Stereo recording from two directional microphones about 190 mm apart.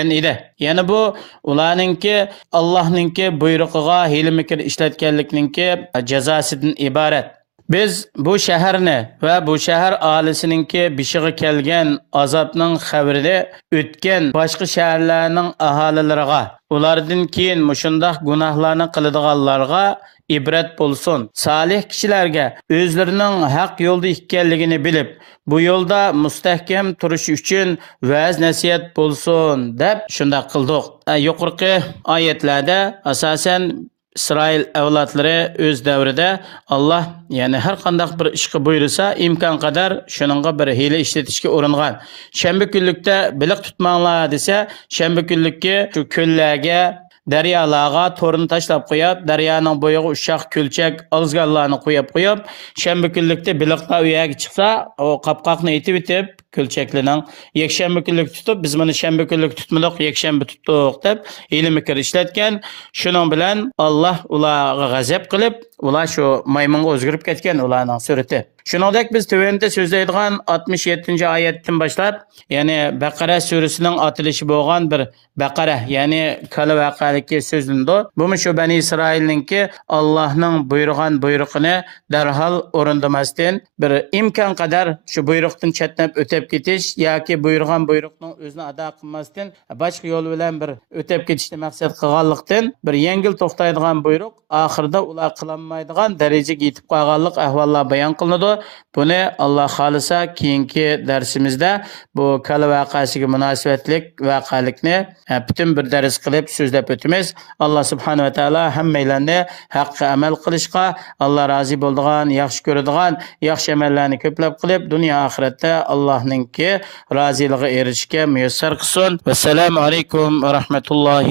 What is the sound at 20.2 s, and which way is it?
Speech, 30° right (ahead or behind).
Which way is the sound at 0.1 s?
30° right (ahead or behind).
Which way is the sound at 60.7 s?
30° right (ahead or behind).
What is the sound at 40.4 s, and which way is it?
Speech, 35° right (ahead or behind).